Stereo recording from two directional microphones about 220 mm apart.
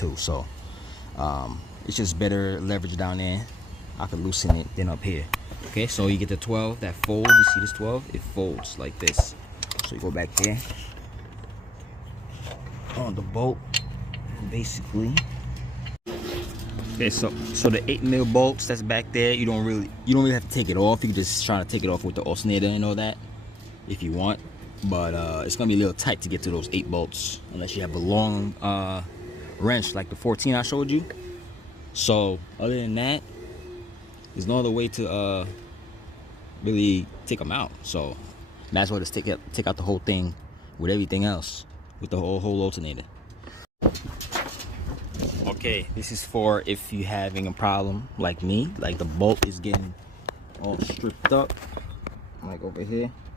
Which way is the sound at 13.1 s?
10° left (ahead or behind).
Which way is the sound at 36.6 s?
30° left (ahead or behind).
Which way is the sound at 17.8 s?
35° left (ahead or behind).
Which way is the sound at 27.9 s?
15° left (ahead or behind).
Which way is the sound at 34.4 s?
35° left (ahead or behind).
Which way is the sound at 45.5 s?
10° left (ahead or behind).